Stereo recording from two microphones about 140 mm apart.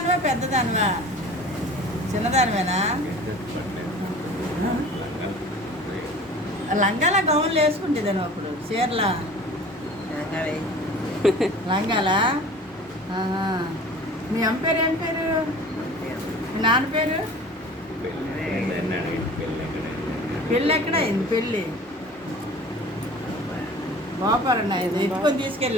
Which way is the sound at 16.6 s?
35° right (ahead or behind).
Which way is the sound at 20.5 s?
45° right (ahead or behind).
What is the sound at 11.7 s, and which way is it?
A woman's voice, 35° right (ahead or behind).